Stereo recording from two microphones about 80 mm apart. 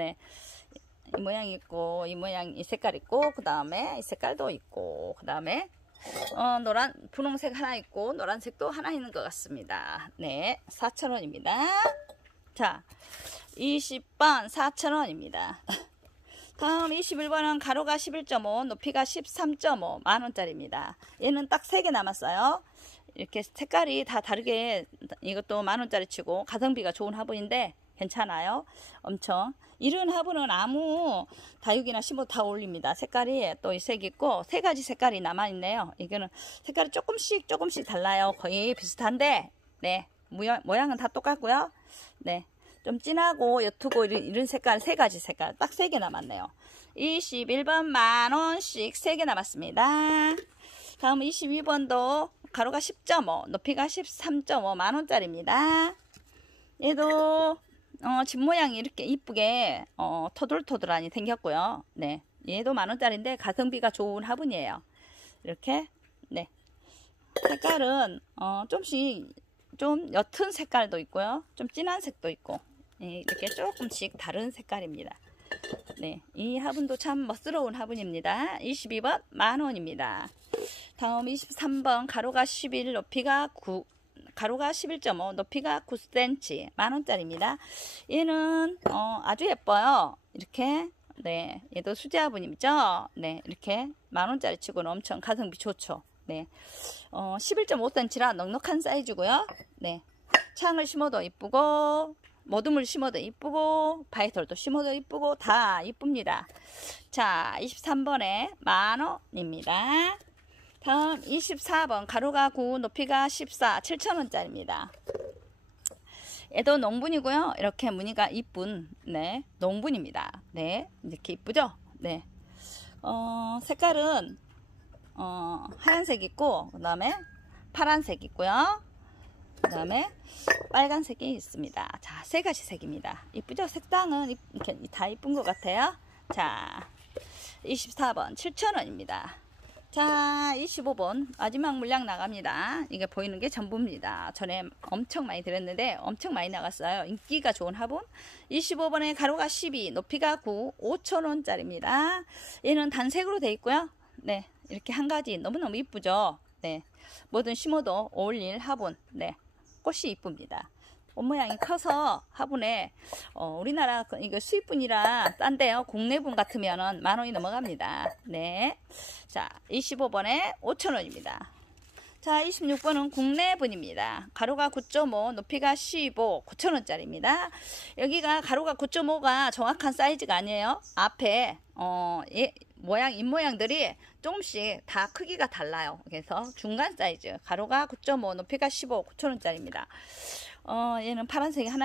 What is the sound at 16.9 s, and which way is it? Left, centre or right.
Speech, centre.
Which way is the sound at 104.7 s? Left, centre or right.
Right.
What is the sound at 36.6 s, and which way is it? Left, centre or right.
Speech, right.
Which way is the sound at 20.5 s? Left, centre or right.
Right.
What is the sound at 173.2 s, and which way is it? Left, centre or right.
A woman's voice, centre.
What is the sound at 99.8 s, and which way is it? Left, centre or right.
Speech, right.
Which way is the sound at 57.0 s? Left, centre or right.
Right.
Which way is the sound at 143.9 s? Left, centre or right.
Right.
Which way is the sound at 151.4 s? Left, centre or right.
Right.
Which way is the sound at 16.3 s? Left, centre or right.
Right.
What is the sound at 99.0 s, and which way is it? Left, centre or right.
Speech, right.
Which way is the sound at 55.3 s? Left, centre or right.
Right.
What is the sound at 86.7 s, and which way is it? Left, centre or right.
A woman's voice, right.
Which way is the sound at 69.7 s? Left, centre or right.
Centre.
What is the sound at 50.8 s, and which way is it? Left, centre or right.
A woman's voice, right.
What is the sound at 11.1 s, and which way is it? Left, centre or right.
A woman's voice, right.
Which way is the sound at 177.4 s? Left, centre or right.
Centre.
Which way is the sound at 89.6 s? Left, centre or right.
Centre.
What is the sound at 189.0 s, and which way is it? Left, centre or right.
Speech, right.